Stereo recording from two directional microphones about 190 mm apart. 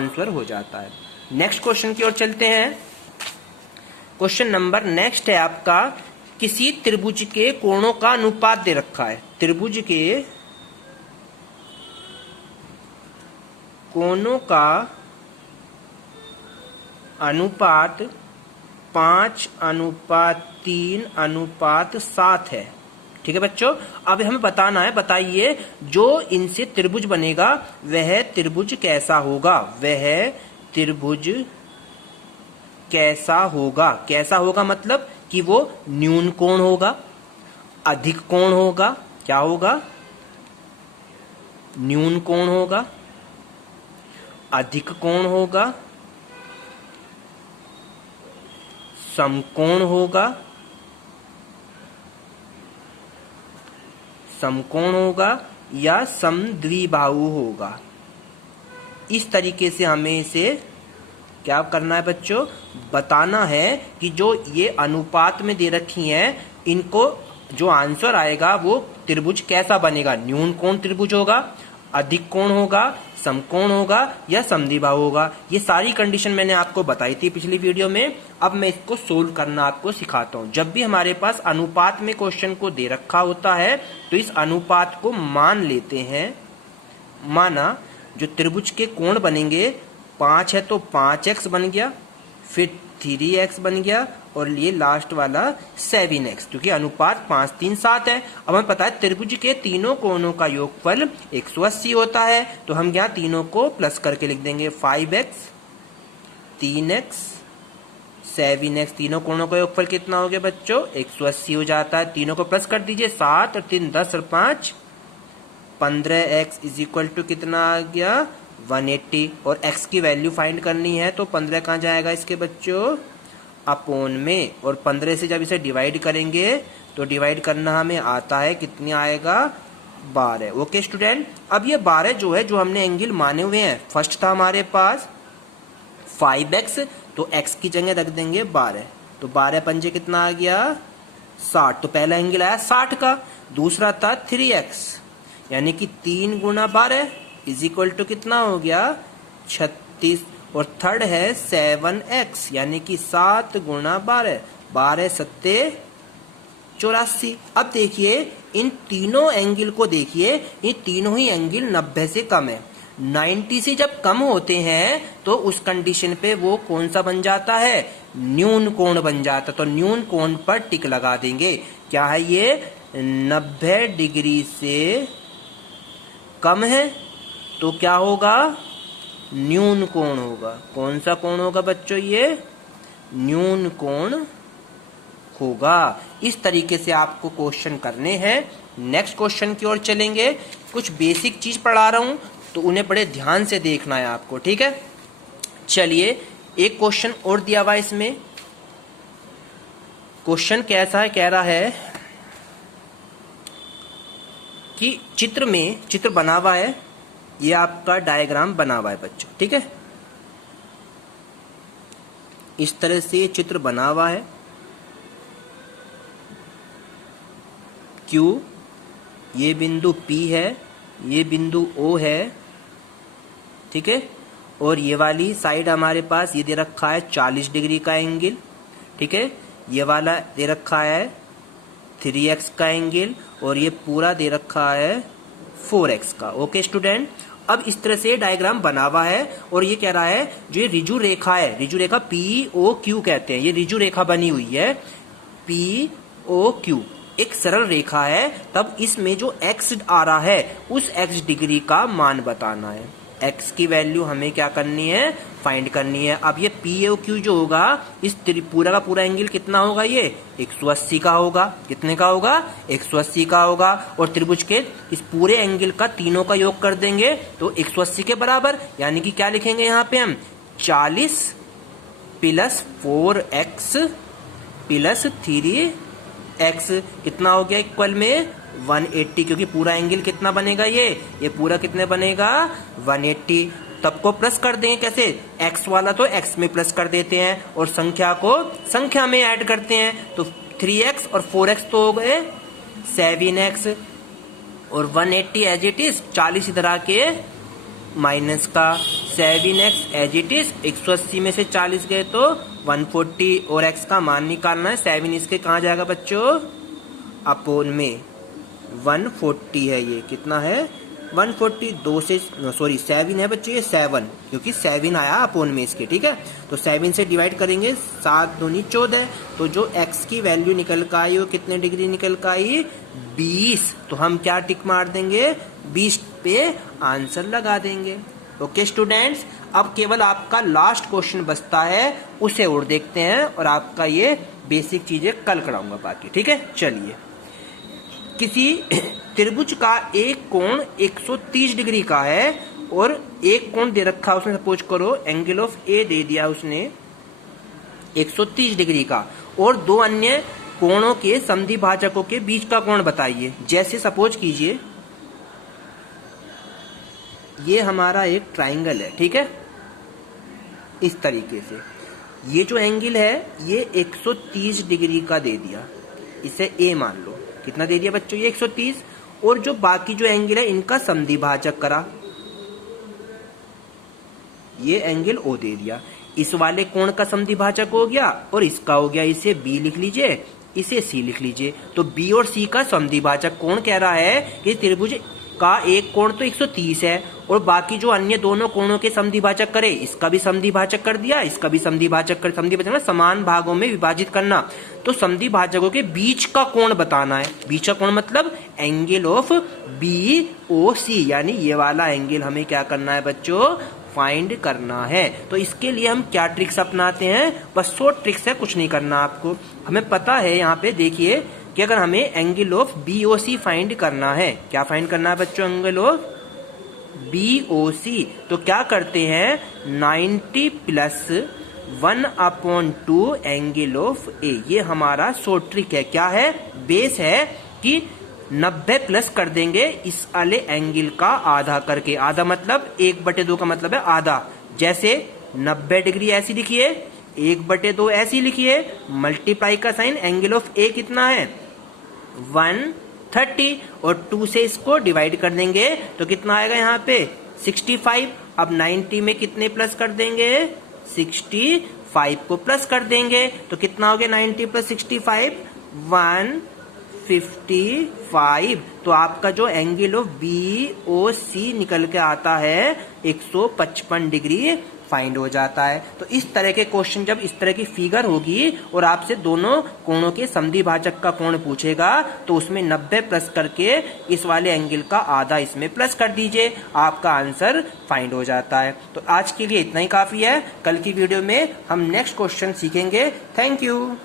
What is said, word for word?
Answer हो जाता है। नेक्स्ट क्वेश्चन की ओर चलते हैं। क्वेश्चन नंबर नेक्स्ट है आपका, किसी त्रिभुज के कोणों का अनुपात दे रखा है। त्रिभुज के कोणों का अनुपात पांच अनुपात तीन अनुपात सात है। ठीक है बच्चों, अब हमें बताना है, बताइए जो इनसे त्रिभुज बनेगा वह त्रिभुज कैसा होगा, वह त्रिभुज कैसा होगा। कैसा होगा मतलब कि वो न्यून कोण होगा, अधिक कोण होगा, क्या होगा, न्यून कोण होगा, अधिक कोण होगा, समकोण होगा, समकोण होगा या समद्विबाहु होगा। इस तरीके से हमें इसे क्या करना है बच्चों, बताना है कि जो ये अनुपात में दे रखी हैं इनको जो आंसर आएगा वो त्रिभुज कैसा बनेगा, न्यून कोण त्रिभुज होगा, अधिक कोण होगा, समकोण होगा या समद्विबाहु होगा। ये सारी कंडीशन मैंने आपको बताई थी पिछली वीडियो में। अब मैं इसको सोल्व करना आपको सिखाता हूँ। जब भी हमारे पास अनुपात में क्वेश्चन को दे रखा होता है तो इस अनुपात को मान लेते हैं। माना जो त्रिभुज के कोण बनेंगे पांच है तो पांच एक्स बन गया, फिर थ्री एक्स बन गया और ये लास्ट वाला सेवन एक्स, क्योंकि अनुपात पांच तीन सात है। अब हमें पता है त्रिभुज के तीनों कोणों का योगफल एक सौ अस्सी होता है, तो हम यहाँ तीनों को प्लस करके लिख देंगे फाइव एक्स, तीन एक्स, सेवन एक्स। तीनों कोणों का योगफल कितना हो गया बच्चों, एक सौ अस्सी हो जाता है। तीनों को प्लस कर दीजिए, सात और तीन दस और पांच पंद्रह एक्स इज इक्वल टू कितना आ गया, एक सौ अस्सी। और x की वैल्यू फाइंड करनी है तो पंद्रह कहाँ जाएगा इसके बच्चों, अपोन में, और पंद्रह से जब इसे डिवाइड करेंगे तो डिवाइड करना हमें आता है, कितनी आएगा, बारह। ओके स्टूडेंट, अब ये बारह जो है जो हमने एंगल माने हुए हैं, फर्स्ट था हमारे पास फाइव एक्स, तो x की जगह रख देंगे बारह, तो बारह पंजे कितना आ गया, साठ। तो पहला एंगल आया साठ का। दूसरा था थ्री एक्स, यानी कि तीन गुना बारह इज इक्वल टू कितना हो गया, छत्तीस। और थर्ड है सेवन एक्स, यानी कि सात गुना बारह, बारह सत्ते चौरासी। अब देखिए इन तीनों एंगल को देखिए, ये तीनों ही एंगल नब्बे से कम है। नब्बे से जब कम होते हैं तो उस कंडीशन पे वो कौन सा बन जाता है, न्यून कोण बन जाता है। तो न्यून कोण पर टिक लगा देंगे। क्या है ये, नब्बे डिग्री से कम है तो क्या होगा, न्यून कोण होगा। कौन सा कोण होगा बच्चों, ये न्यून कोण होगा। इस तरीके से आपको क्वेश्चन करने हैं। नेक्स्ट क्वेश्चन की ओर चलेंगे। कुछ बेसिक चीज पढ़ा रहा हूं तो उन्हें बड़े ध्यान से देखना है आपको, ठीक है। चलिए एक क्वेश्चन और दिया हुआ इसमें। क्वेश्चन कैसा है, कह रहा है कि चित्र में, चित्र बना हुआ है, ये आपका डायग्राम बना हुआ है बच्चों, ठीक है। इस तरह से ये चित्र बना हुआ है। Q, ये बिंदु P है, ये बिंदु O है, ठीक है। और ये वाली साइड हमारे पास ये दे रखा है चालीस डिग्री का एंगल, ठीक है। ये वाला दे रखा है थ्री एक्स का एंगल और ये पूरा दे रखा है फोर एक्स का। ओके स्टूडेंट, अब इस तरह से डायग्राम बना हुआ है और ये कह रहा है जो ये रिजु रेखा है, रिजु रेखा पी ओ क्यू कहते हैं, ये रिजु रेखा बनी हुई है। पी ओ क्यू एक सरल रेखा है, तब इसमें जो x आ रहा है उस x डिग्री का मान बताना है। x की वैल्यू हमें क्या करनी है, फाइंड करनी है। अब ये पी ओ क्यू जो होगा, इस पूरा का पूरा एंगल कितना होगा, ये एक सौ अस्सी का होगा। कितने का होगा, एक सौ अस्सी का होगा। और त्रिभुज के इस पूरे एंगल का तीनों का योग कर देंगे तो एक सौ अस्सी के बराबर, यानी कि क्या लिखेंगे यहाँ पे हम, चालीस plus four x plus three x कितना हो गया, इक्वल में एक सौ अस्सी, क्योंकि पूरा एंगल कितना बनेगा, ये ये पूरा कितने बनेगा, एक सौ अस्सी। तब को प्लस कर देंगे कैसे, x वाला तो x में प्लस कर देते हैं और संख्या को संख्या में ऐड करते हैं। तो थ्री एक्स और फोर एक्स तो हो गए सेवन एक्स और एक सौ अस्सी एज इट इज, चालीस इधर आके माइनस का, seven x as it is, एक सौ अस्सी में से चालीस गए तो एक सौ चालीस और x का मान निकालना है। सेवन इसके कहाँ जाएगा बच्चों, अपोन में एक सौ चालीस है, ये कितना है एक सौ चालीस, दो से सॉरी सेवन है बच्चों, ये सेवन, क्योंकि सेवन आया अपोन में इसके, ठीक है। तो सेवन से डिवाइड करेंगे, सात दूनी चौदह, तो जो x की वैल्यू निकल कर आई वो कितने डिग्री निकल कर आई, बीस। तो हम क्या टिक मार देंगे, बीस पे आंसर लगा देंगे। ओके स्टूडेंट्स, अब केवल आपका लास्ट क्वेश्चन बचता है, उसे और देखते हैं और आपका ये बेसिक चीजें कल कराऊंगा बाकी, ठीक है। चलिए, किसी त्रिभुज का एक कोण एक सौ तीस डिग्री का है और एक कोण दे रखा उसने, सपोज करो एंगल ऑफ ए दे दिया उसने एक सौ तीस डिग्री का, और दो अन्य कोणों के समद्विभाजकों के बीच का कोण बताइए। जैसे सपोज कीजिए ये हमारा एक ट्राइंगल है, ठीक है, इस तरीके से ये जो एंगल है ये एक सौ तीस डिग्री का दे दिया, इसे ए मान लो, कितना दे दिया बच्चों, ये एक सौ तीस, और जो बाकी जो एंगल है इनका समद्विभाजक करा, ये एंगल ओ दे दिया। इस वाले कोण का समद्विभाजक हो गया और इसका हो गया, इसे बी लिख लीजिए, इसे सी लिख लीजिए। तो बी और सी का समद्विभाजक कोण कह रहा है कि त्रिभुज का एक कोण तो एक सौ तीस है और बाकी जो अन्य दोनों कोणों के समद्विभाजक करे, इसका भी समद्विभाजक कर दिया, इसका भी समद्विभाजक कर, समद्विभाजक में समान भागों में विभाजित करना। तो समद्विभाजकों के बीच का कोण बताना है। बीच का कोण मतलब एंगल ऑफ बी ओ सी, यानी ये वाला एंगल हमें क्या करना है बच्चों, फाइंड करना है। तो इसके लिए हम क्या ट्रिक्स अपनाते हैं, बस शॉर्ट ट्रिक्स है, कुछ नहीं करना आपको। हमें पता है यहाँ पे देखिए कि अगर हमें angle of B O C find करना है, क्या फाइंड करना है बच्चों, एंगल ऑफ बी ओ सी, तो क्या करते हैं, ninety plus one upon two angle of ए, ये हमारा शॉर्ट ट्रिक है। क्या है, बेस है कि नब्बे प्लस कर देंगे इस वाले एंगल का आधा करके, आधा मतलब एक बटे दो का मतलब है आधा। जैसे नब्बे डिग्री ऐसी लिखिए, एक बटे दो ऐसी लिखिए, मल्टीप्लाई का साइन, एंगल ऑफ ए कितना है वन थर्टी, और टू से इसको डिवाइड कर देंगे तो कितना आएगा यहाँ पे सिक्सटी फाइव। अब नाइन्टी में कितने प्लस कर देंगे, सिक्सटी फाइव को प्लस कर देंगे तो कितना हो गया, ninety plus sixty five one fifty five. तो आपका जो एंगल ऑफ बी ओ सी निकल के आता है एक सौ पचपन डिग्री फाइंड हो जाता है। तो इस तरह के क्वेश्चन जब इस तरह की फिगर होगी और आपसे दोनों कोणों के समद्विभाजक का कोण पूछेगा तो उसमें नब्बे प्लस करके इस वाले एंगल का आधा इसमें प्लस कर दीजिए, आपका आंसर फाइंड हो जाता है। तो आज के लिए इतना ही काफी है, कल की वीडियो में हम नेक्स्ट क्वेश्चन सीखेंगे। Thank you.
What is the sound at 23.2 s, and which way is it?
Speech, 10° left (ahead or behind).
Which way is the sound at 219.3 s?
15° left (ahead or behind).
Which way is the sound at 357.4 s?
15° left (ahead or behind).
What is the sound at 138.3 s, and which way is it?
Speech, 20° left (ahead or behind).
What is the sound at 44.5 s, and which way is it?
Speech, 10° left (ahead or behind).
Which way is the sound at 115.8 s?
15° left (ahead or behind).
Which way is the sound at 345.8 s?
10° left (ahead or behind).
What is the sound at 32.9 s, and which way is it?
Speech, 10° left (ahead or behind).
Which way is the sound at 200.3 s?
Centre (ahead or behind).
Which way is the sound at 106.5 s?
15° left (ahead or behind).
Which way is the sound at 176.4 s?
10° left (ahead or behind).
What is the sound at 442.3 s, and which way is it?
Speech, 10° left (ahead or behind).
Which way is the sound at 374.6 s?
15° left (ahead or behind).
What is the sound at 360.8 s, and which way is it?
A woman's voice, 15° left (ahead or behind).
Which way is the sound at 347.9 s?
15° left (ahead or behind).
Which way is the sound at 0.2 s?
20° left (ahead or behind).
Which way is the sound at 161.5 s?
15° left (ahead or behind).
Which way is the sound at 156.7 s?
15° left (ahead or behind).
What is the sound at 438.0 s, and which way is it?
Speech, 10° left (ahead or behind).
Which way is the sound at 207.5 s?
15° left (ahead or behind).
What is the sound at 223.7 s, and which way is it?
A man's voice, 15° left (ahead or behind).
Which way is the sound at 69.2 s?
10° left (ahead or behind).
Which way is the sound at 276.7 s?
10° left (ahead or behind).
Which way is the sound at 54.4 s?
10° left (ahead or behind).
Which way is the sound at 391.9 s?
10° left (ahead or behind).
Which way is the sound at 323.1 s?
10° left (ahead or behind).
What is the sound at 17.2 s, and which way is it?
Speech, 5° left (ahead or behind).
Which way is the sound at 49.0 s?
5° left (ahead or behind).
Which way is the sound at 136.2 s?
15° left (ahead or behind).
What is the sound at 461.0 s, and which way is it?
Speech, 10° left (ahead or behind).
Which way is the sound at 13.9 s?
10° left (ahead or behind).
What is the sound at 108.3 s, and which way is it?
Speech, 15° left (ahead or behind).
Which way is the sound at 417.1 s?
10° left (ahead or behind).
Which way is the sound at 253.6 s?
10° left (ahead or behind).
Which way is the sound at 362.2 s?
10° left (ahead or behind).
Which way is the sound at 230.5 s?
15° left (ahead or behind).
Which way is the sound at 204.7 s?
10° left (ahead or behind).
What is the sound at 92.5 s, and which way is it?
Speech, 15° left (ahead or behind).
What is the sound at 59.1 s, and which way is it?
Speech, 10° left (ahead or behind).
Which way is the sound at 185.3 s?
10° left (ahead or behind).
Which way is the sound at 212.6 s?
15° left (ahead or behind).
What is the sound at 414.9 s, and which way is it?
Speech, 10° left (ahead or behind).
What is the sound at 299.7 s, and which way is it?
Speech, 10° left (ahead or behind).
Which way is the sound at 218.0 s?
15° left (ahead or behind).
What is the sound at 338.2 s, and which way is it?
A man's voice, 10° left (ahead or behind).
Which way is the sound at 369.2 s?
15° left (ahead or behind).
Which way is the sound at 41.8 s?
5° left (ahead or behind).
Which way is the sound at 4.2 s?
10° left (ahead or behind).